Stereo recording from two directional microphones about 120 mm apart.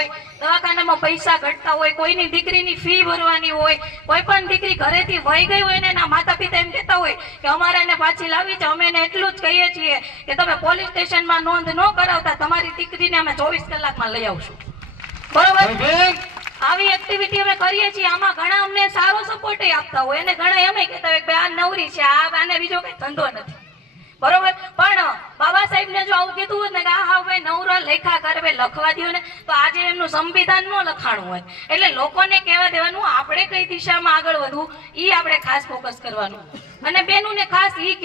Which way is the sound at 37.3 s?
5° left (ahead or behind).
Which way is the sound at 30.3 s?
Centre (ahead or behind).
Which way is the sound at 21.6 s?
5° right (ahead or behind).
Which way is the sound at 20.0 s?
50° right (ahead or behind).